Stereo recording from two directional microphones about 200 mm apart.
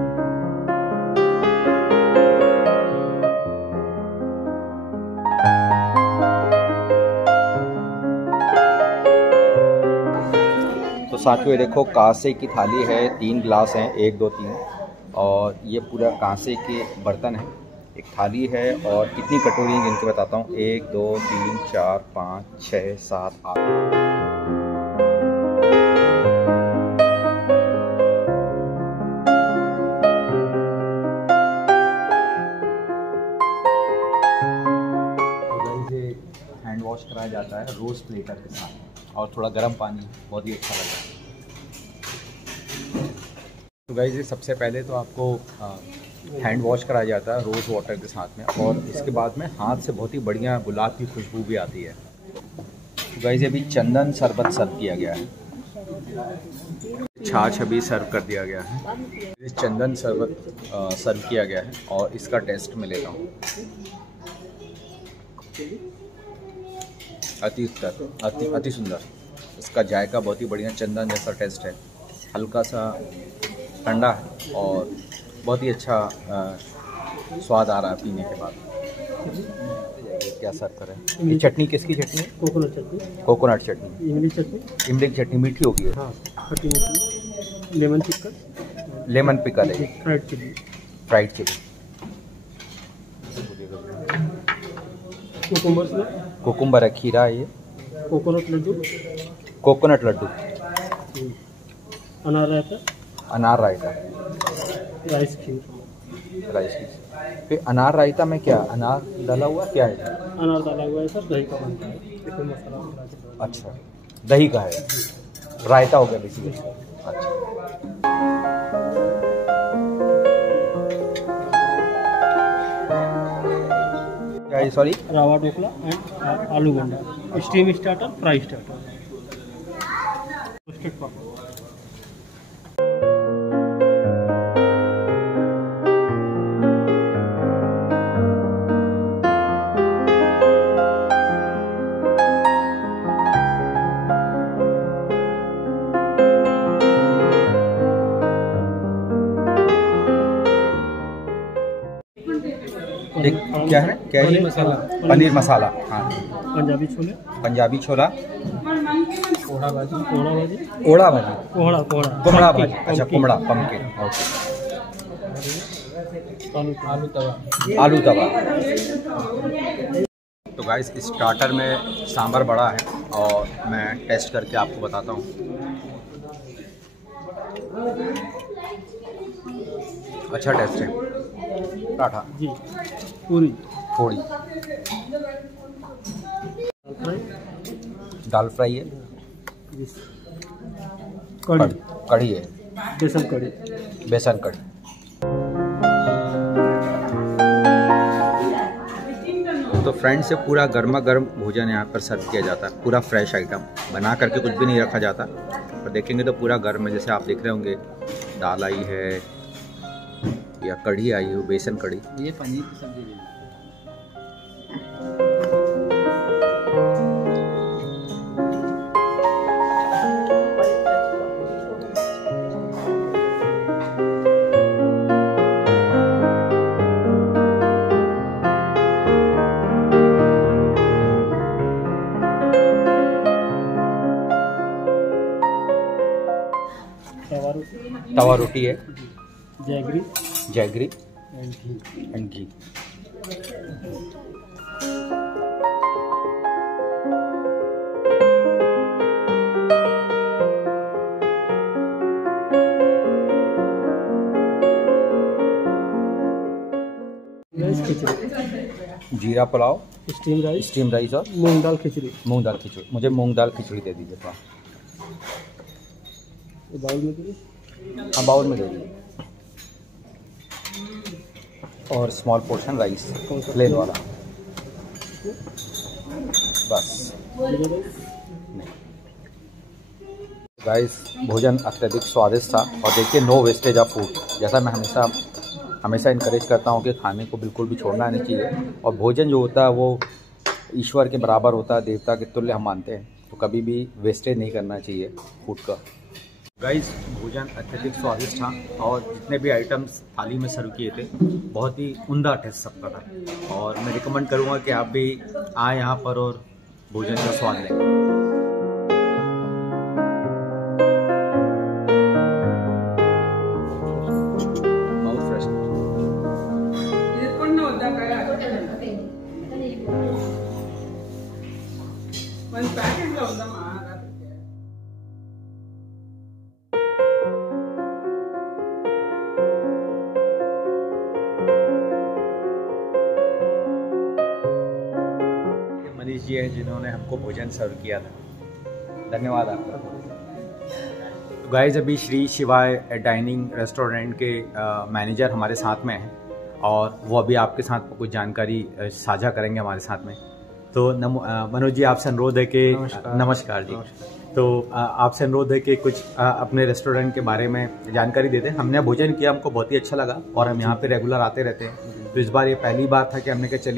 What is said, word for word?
तो साथियों देखो कांसे की थाली है, तीन गिलास हैं, एक दो तीन, और ये पूरा कांसे के बर्तन है। एक थाली है और कितनी कटोरी हैं इनके बताता हूँ, एक दो तीन चार पाँच छः सात आठ। हैंड वॉश कराया जाता है रोज़ प्लेटर के साथ, और थोड़ा गर्म पानी, बहुत ही अच्छा लगा। तो गाइस ये सबसे पहले तो आपको हैंड वॉश कराया जाता है रोज़ वाटर के साथ में, और इसके बाद में हाथ से बहुत ही बढ़िया गुलाब की खुशबू भी आती है। तो गाइस अभी चंदन शरबत सर्व किया गया है, छाछ अभी सर्व कर दिया गया है। चंदन शरबत सर्व किया गया है और इसका टेस्ट मैं लेता हूँ। अति अति अति सुंदर, इसका जायका बहुत ही बढ़िया चंदन जैसा टेस्ट है, हल्का सा ठंडा है और बहुत ही अच्छा आ, स्वाद आ रहा है पीने के बाद। क्या सर्व करें? ये चटनी किसकी चटनी? कोकोनट चटनी। कोकोनट चटनी, इमली चटनी। इमली की चटनी मीठी होगी है? हाँ, खट्टी मीठी। Lemon pickle. लेमन पिकल है। Fried chilli. Fried chilli. Cucumber cucumber है, खीरा है ये। कोकोनट लड्डू। कोकोनट लड्डू। अनार रायता। अनार रायता। राइस खीर। राइस खीर। फिर अनार रायता में क्या अनार डाला हुआ क्या है? अनार डाला हुआ है सर, दही का बनता है, इसमें मसाला। अच्छा, दही का है, रायता हो गया बेसिकली। अच्छा, क्या सॉरी? रवा ढोकला एंड आलू बोंडा, steam starter, fry starter, roasted पापड़। क्या है? क्या है? मसाला, पनीर मसाला। हाँ, पंजाबी छोले। पंजाबी छोला। कोहड़ा भाजी। कोहड़ा भाजी। कोहड़ा भाजी। कोहड़ा कोहड़ा कोहड़ा भाजी। अच्छा, कुमड़ा, पम्पकिन। ओके। आलू तवा। आलू तवा। तो गाइस स्टार्टर में सांभर बड़ा है और मैं टेस्ट करके आपको बताता हूँ। अच्छा टेस्ट है। पराठा जी, पूरी, पूरी, दाल फ्राई है। कड़ी कड़ी है, बेसन कड़ी, बेसन कड़ी। तो फ्रेंड्स से पूरा गर्मा गर्म भोजन यहाँ पर सर्व किया जाता है, पूरा फ्रेश आइटम, बना करके कुछ भी नहीं रखा जाता। और देखेंगे तो पूरा गर्म है, जैसे आप देख रहे होंगे दाल आई है या कढ़ी आई हो, बेसन कढ़ी, ये पनीर की सब्जी। तवा रोटी है, jaggery jaggery and ghee and घी। जीरा pulao, steam rice, steam rice और मूंग दाल खिचड़ी। मूंग दाल खिचड़ी, मुझे मूंग दाल खिचड़ी दे दीजिए। बाउल में हाँ बाउल में दे दीजिए। और स्मॉल पोर्शन राइस प्लेन वाला बस। नहीं गाइस, भोजन अत्यधिक स्वादिष्ट था। और देखिए, नो वेस्टेज ऑफ फूड। जैसा मैं हमेशा हमेशा इनकरेज करता हूँ कि खाने को बिल्कुल भी छोड़ना नहीं चाहिए। और भोजन जो होता है वो ईश्वर के बराबर होता है, देवता के तुल्य हम मानते हैं। तो कभी भी वेस्टेज नहीं करना चाहिए फूड का। गाइस, भोजन अत्यधिक स्वादिष्ट था और जितने भी आइटम्स थाली में सर्व किए थे बहुत ही उम्दा टेस्ट सबका था। और मैं रिकमेंड करूँगा कि आप भी आए यहाँ पर और भोजन का स्वाद लें। मनीष जी हैं जिन्होंने हमको भोजन सर्व किया था, धन्यवाद आपका। तो गाइस, अभी श्री शिवाय डाइनिंग रेस्टोरेंट के मैनेजर हमारे साथ में हैं और वो अभी आपके साथ कुछ जानकारी साझा करेंगे हमारे साथ में। तो मनोज जी, आपसे अनुरोध है कि नमस्कार, नमस्कार जी नमस्कार। तो आपसे अनुरोध है कि कुछ अपने रेस्टोरेंट के बारे में जानकारी दे दें। हमने भोजन किया, हमको बहुत ही अच्छा लगा और हम यहाँ पे रेगुलर आते रहते हैं। तो इस बार ये पहली बार था कि हमने कहा चलिए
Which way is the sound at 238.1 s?
5° left (ahead or behind).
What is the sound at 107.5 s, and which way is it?
Speech, 10° left (ahead or behind).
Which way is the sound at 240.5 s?
5° left (ahead or behind).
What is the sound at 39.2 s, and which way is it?
Speech, 25° left (ahead or behind).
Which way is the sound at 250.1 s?
Centre (ahead or behind).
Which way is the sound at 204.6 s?
5° right (ahead or behind).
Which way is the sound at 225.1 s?
Centre (ahead or behind).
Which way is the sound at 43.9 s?
5° left (ahead or behind).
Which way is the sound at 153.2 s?
10° left (ahead or behind).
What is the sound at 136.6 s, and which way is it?
Music, centre (ahead or behind).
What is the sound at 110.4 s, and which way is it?
Speech, 35° left (ahead or behind).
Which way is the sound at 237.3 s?
25° left (ahead or behind).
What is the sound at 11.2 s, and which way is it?
Speech, 5° left (ahead or behind).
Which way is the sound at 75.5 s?
Centre (ahead or behind).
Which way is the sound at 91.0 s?
10° left (ahead or behind).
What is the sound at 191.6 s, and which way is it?
A man's voice, 5° left (ahead or behind).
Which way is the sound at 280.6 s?
10° left (ahead or behind).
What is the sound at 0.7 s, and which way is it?
Music, centre (ahead or behind).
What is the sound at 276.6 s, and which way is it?
Speech, 10° left (ahead or behind).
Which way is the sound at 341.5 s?
5° left (ahead or behind).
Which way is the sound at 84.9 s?
5° left (ahead or behind).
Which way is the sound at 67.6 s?
Centre (ahead or behind).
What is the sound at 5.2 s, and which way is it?
Music, centre (ahead or behind).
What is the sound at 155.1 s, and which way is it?
Speech, 10° left (ahead or behind).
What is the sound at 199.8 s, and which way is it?
Speech, centre (ahead or behind).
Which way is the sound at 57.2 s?
Centre (ahead or behind).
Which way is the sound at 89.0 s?
10° left (ahead or behind).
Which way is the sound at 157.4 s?
15° left (ahead or behind).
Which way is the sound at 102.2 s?
30° left (ahead or behind).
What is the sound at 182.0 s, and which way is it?
Speech, centre (ahead or behind).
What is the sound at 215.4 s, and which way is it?
Music, centre (ahead or behind).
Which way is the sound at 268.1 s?
20° left (ahead or behind).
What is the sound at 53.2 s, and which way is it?
Speech, 5° left (ahead or behind).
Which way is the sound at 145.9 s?
Centre (ahead or behind).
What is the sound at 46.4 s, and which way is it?
Speech, 5° left (ahead or behind).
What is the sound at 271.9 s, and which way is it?
Speech, 15° left (ahead or behind).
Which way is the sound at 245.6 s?
Centre (ahead or behind).